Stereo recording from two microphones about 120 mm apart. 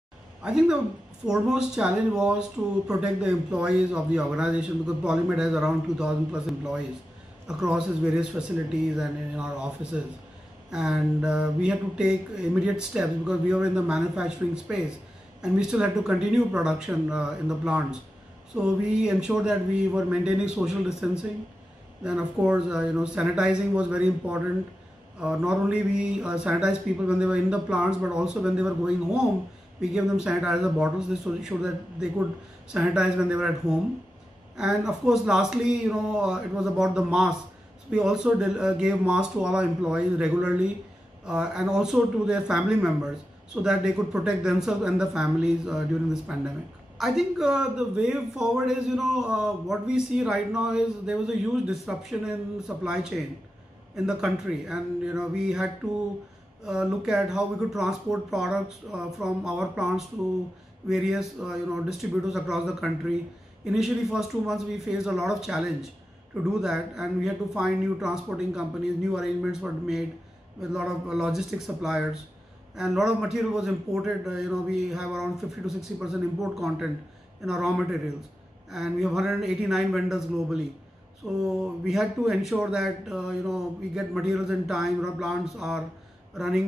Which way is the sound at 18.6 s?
5° right (ahead or behind).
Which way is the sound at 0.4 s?
5° right (ahead or behind).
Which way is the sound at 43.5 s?
5° right (ahead or behind).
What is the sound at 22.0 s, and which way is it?
Speech, 5° right (ahead or behind).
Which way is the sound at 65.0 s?
Centre (ahead or behind).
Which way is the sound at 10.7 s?
5° right (ahead or behind).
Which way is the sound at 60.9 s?
Centre (ahead or behind).